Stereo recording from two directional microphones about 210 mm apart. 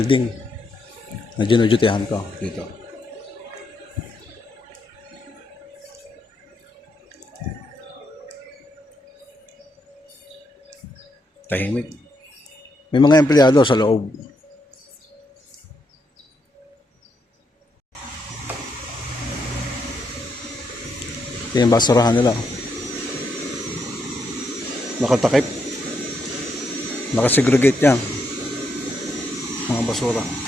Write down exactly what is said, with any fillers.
building na ginudutyhan ko dito. Tahimik. May mga empleyado sa loob. Ito yung basurahan nila. Nakatakip. Nakasegregate yan. Mga basura.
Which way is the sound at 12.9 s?
20° left (ahead or behind).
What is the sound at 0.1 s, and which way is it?
A man's voice, 25° left (ahead or behind).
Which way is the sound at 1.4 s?
25° left (ahead or behind).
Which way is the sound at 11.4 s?
10° left (ahead or behind).